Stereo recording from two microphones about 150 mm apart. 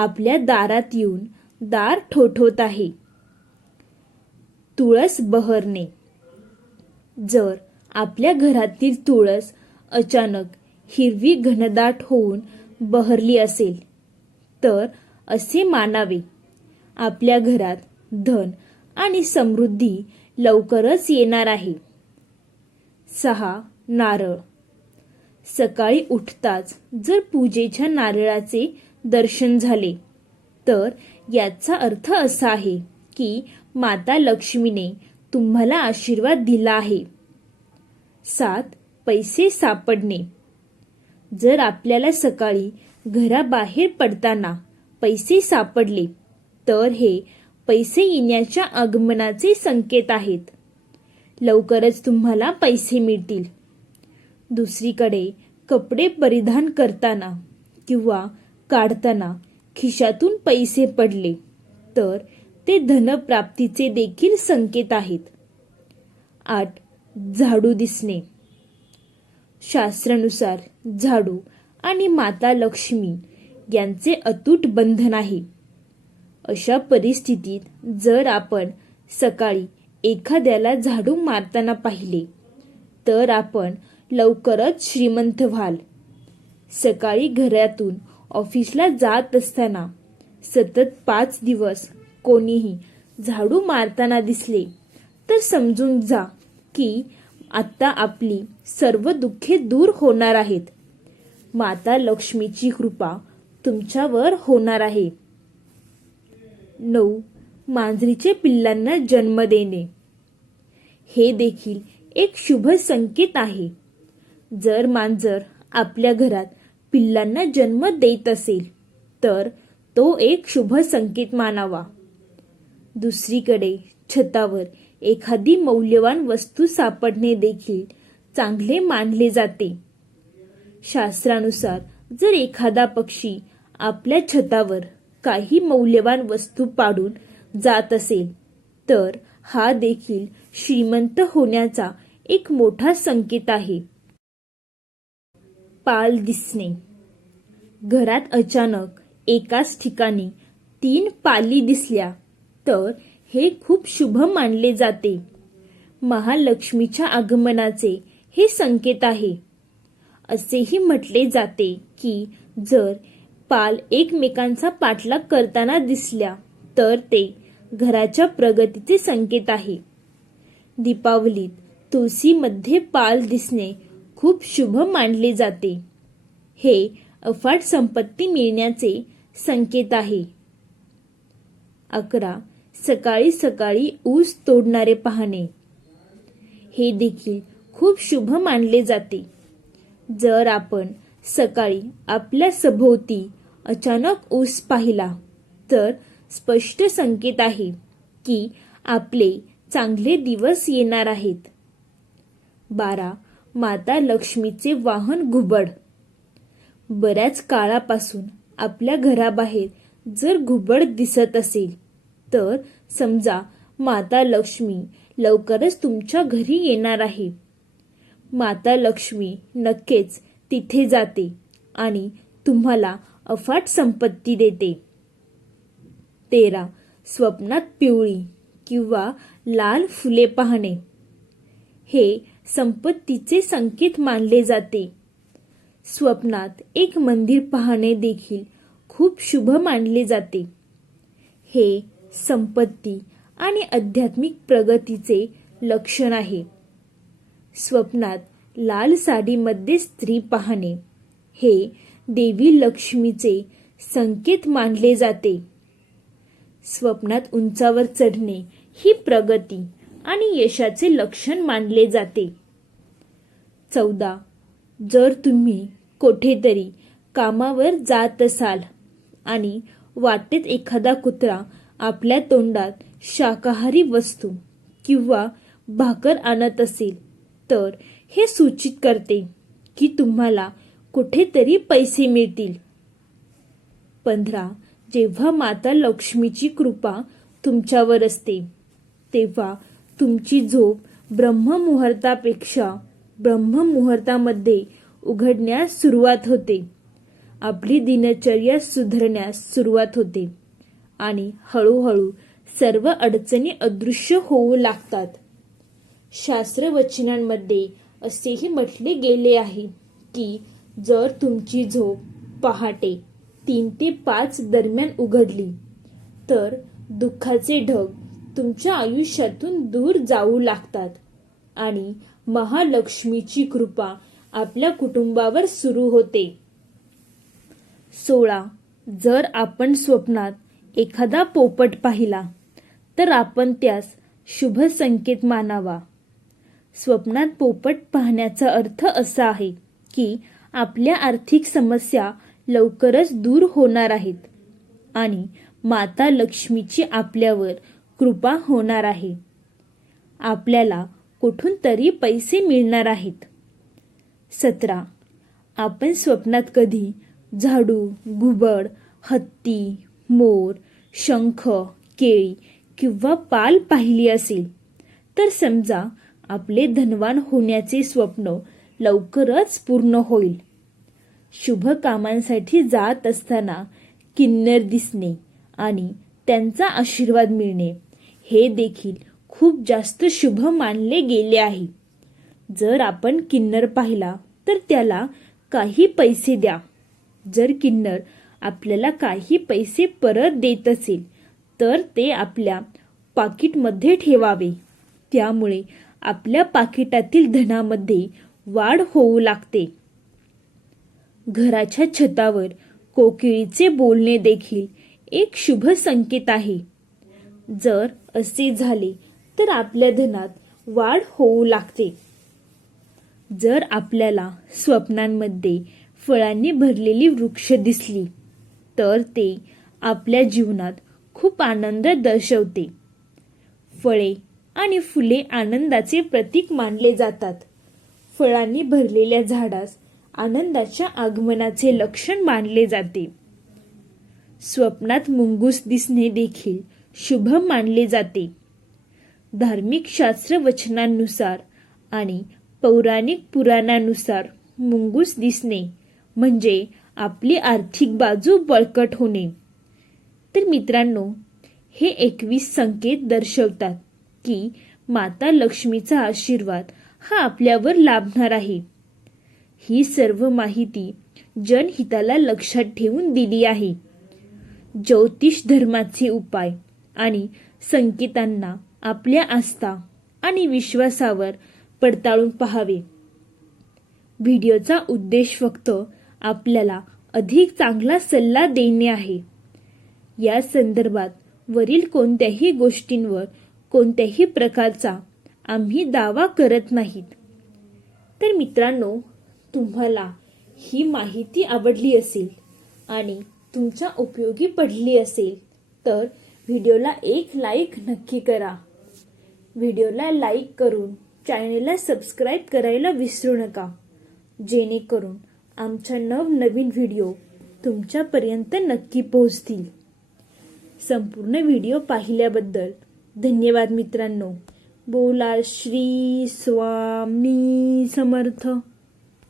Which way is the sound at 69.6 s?
15° right (ahead or behind).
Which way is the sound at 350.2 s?
10° right (ahead or behind).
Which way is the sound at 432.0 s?
Centre (ahead or behind).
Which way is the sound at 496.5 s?
20° right (ahead or behind).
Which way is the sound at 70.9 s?
15° right (ahead or behind).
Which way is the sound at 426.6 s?
20° right (ahead or behind).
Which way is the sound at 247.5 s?
15° right (ahead or behind).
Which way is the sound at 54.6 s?
15° right (ahead or behind).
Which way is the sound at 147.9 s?
15° right (ahead or behind).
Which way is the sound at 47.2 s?
15° right (ahead or behind).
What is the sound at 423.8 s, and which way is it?
A woman's voice, centre (ahead or behind).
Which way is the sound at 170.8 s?
20° right (ahead or behind).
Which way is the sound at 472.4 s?
40° left (ahead or behind).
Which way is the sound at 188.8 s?
15° right (ahead or behind).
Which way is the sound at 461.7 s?
5° right (ahead or behind).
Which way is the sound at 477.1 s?
10° right (ahead or behind).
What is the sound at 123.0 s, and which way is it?
A woman's voice, 15° right (ahead or behind).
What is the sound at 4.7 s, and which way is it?
A woman's voice, 15° right (ahead or behind).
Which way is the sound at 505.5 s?
20° right (ahead or behind).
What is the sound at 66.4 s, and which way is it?
A woman's voice, 15° right (ahead or behind).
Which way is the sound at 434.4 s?
Centre (ahead or behind).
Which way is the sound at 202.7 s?
15° right (ahead or behind).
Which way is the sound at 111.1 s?
15° right (ahead or behind).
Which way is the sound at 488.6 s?
15° right (ahead or behind).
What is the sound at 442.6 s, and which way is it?
A woman's voice, 5° right (ahead or behind).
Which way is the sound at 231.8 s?
15° right (ahead or behind).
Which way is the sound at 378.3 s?
10° right (ahead or behind).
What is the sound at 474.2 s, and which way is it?
A woman's voice, 5° right (ahead or behind).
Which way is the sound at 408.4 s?
20° right (ahead or behind).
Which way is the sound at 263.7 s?
10° right (ahead or behind).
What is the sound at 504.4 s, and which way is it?
A woman's voice, 20° right (ahead or behind).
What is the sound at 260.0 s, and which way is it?
A woman's voice, 10° right (ahead or behind).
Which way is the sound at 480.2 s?
10° right (ahead or behind).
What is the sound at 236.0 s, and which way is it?
A woman's voice, 15° right (ahead or behind).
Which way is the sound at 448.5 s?
5° right (ahead or behind).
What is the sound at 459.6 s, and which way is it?
A woman's voice, 5° right (ahead or behind).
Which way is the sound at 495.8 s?
25° right (ahead or behind).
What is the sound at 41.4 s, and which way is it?
A woman's voice, 20° right (ahead or behind).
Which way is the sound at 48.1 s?
15° right (ahead or behind).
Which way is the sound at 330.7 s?
10° right (ahead or behind).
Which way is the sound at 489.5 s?
30° right (ahead or behind).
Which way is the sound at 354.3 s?
10° right (ahead or behind).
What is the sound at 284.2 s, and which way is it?
A woman's voice, 15° right (ahead or behind).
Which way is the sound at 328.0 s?
10° right (ahead or behind).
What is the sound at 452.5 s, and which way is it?
A woman's voice, 5° right (ahead or behind).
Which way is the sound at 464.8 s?
5° right (ahead or behind).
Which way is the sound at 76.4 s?
15° right (ahead or behind).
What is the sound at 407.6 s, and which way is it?
A woman's voice, 5° right (ahead or behind).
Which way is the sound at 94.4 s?
15° right (ahead or behind).